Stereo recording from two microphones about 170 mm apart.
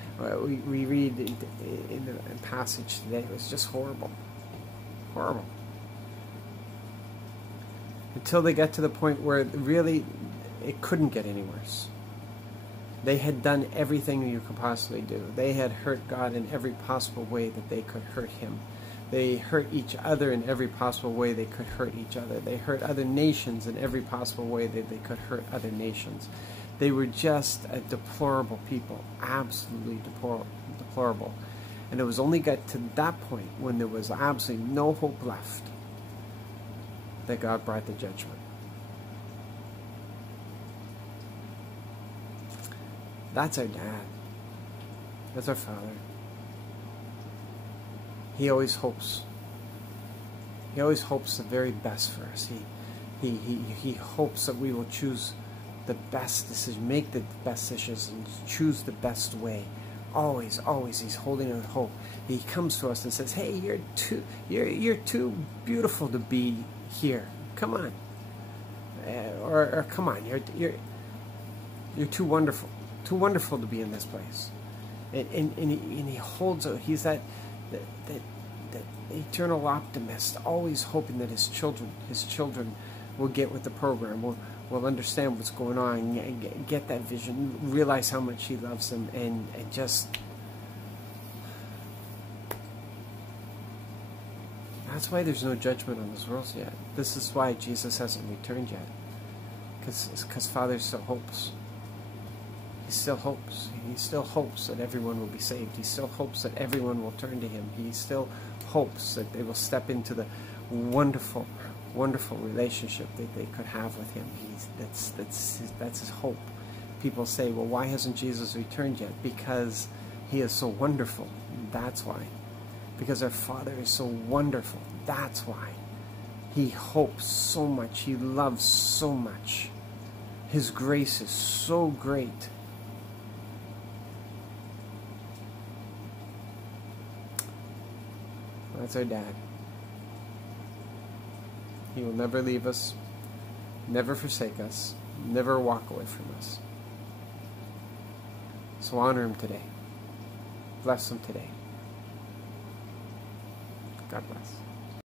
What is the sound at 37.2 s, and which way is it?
Speech, 15° left (ahead or behind).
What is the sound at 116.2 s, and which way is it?
Speech, 20° left (ahead or behind).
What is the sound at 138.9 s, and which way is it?
Speech, 15° left (ahead or behind).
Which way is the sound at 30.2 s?
15° left (ahead or behind).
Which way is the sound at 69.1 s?
15° left (ahead or behind).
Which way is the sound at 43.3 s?
15° left (ahead or behind).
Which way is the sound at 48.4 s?
15° left (ahead or behind).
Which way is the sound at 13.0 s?
15° left (ahead or behind).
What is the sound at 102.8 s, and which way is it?
Speech, 15° left (ahead or behind).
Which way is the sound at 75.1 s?
15° left (ahead or behind).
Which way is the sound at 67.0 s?
15° left (ahead or behind).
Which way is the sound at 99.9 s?
15° left (ahead or behind).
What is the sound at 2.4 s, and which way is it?
Speech, 15° left (ahead or behind).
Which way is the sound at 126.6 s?
10° left (ahead or behind).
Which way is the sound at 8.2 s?
15° left (ahead or behind).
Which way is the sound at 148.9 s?
15° left (ahead or behind).